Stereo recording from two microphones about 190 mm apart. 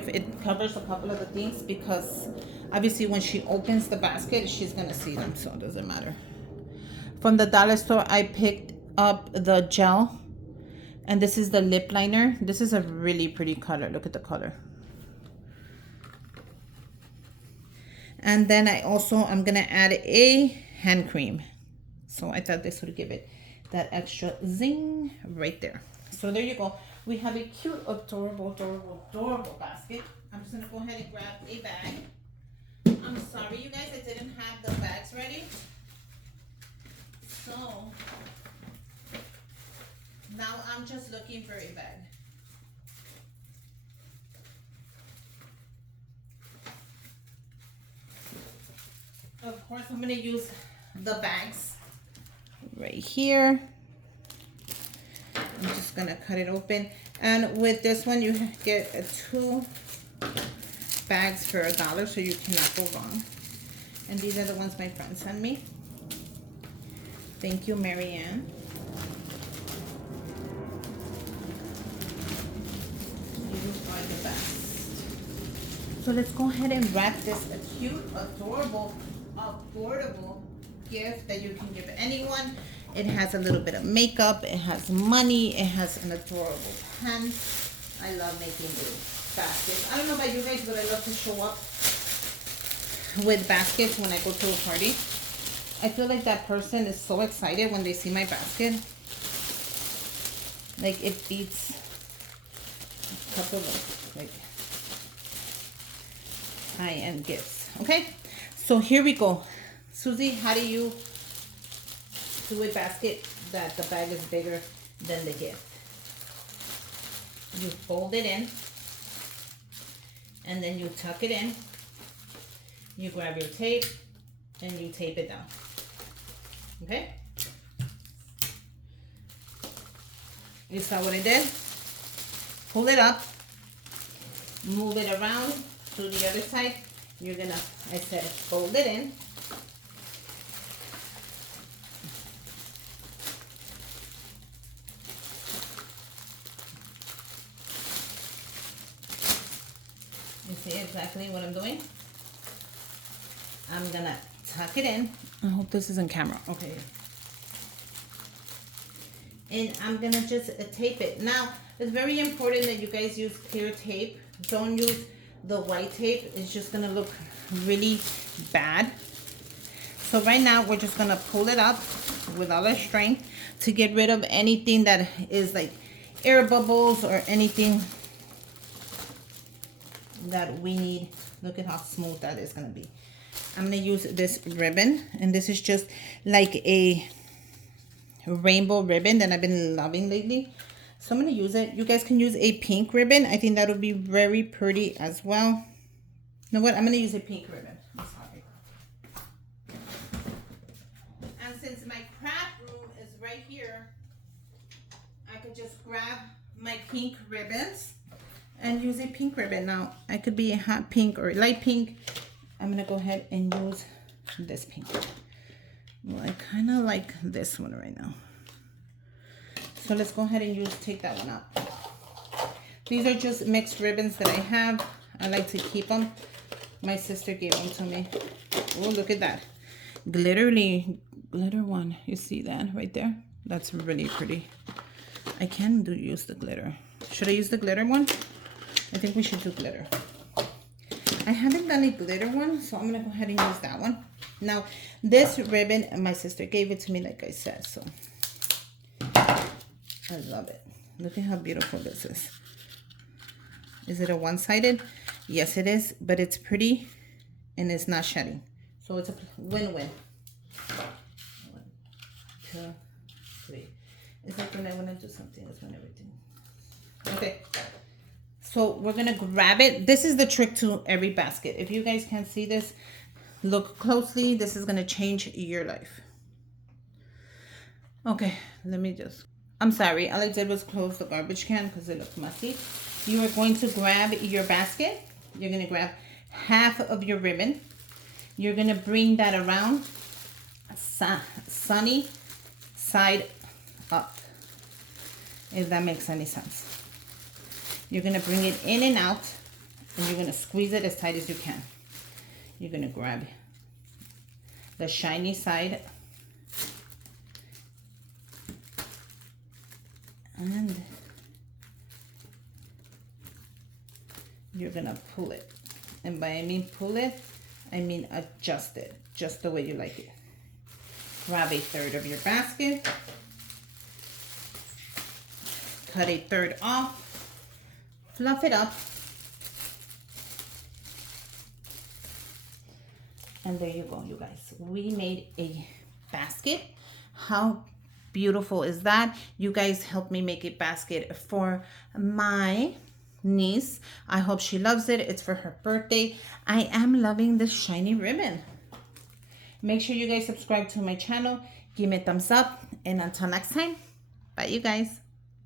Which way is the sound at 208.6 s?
70° right (ahead or behind).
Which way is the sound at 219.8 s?
60° right (ahead or behind).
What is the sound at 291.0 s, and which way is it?
Speech, 50° right (ahead or behind).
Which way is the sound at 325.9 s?
60° right (ahead or behind).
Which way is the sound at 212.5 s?
50° right (ahead or behind).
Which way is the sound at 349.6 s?
45° right (ahead or behind).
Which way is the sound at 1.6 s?
25° right (ahead or behind).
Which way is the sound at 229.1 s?
60° right (ahead or behind).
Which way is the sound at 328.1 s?
60° right (ahead or behind).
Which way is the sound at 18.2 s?
50° right (ahead or behind).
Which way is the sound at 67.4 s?
50° right (ahead or behind).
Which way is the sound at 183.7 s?
60° right (ahead or behind).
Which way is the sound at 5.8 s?
30° right (ahead or behind).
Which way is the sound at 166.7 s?
55° right (ahead or behind).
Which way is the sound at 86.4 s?
80° right.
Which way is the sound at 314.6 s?
50° right (ahead or behind).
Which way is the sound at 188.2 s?
30° right (ahead or behind).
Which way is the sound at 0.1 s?
55° right (ahead or behind).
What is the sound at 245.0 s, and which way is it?
Speech, 60° right (ahead or behind).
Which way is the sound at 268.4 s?
55° right (ahead or behind).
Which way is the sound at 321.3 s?
40° right (ahead or behind).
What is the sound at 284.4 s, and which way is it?
Speech, 50° right (ahead or behind).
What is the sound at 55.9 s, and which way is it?
Speech, 65° right (ahead or behind).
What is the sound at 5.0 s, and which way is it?
Speech, 50° right (ahead or behind).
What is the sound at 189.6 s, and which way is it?
Speech, 55° right (ahead or behind).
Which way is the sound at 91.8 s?
75° right (ahead or behind).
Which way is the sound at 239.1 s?
65° right (ahead or behind).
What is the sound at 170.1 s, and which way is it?
Speech, 60° right (ahead or behind).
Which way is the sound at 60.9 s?
65° right (ahead or behind).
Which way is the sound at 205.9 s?
55° right (ahead or behind).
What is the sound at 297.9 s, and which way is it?
Speech, 50° right (ahead or behind).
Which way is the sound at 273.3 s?
35° right (ahead or behind).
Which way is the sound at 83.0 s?
60° right (ahead or behind).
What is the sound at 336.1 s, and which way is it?
A woman's voice, 30° right (ahead or behind).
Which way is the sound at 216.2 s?
65° right (ahead or behind).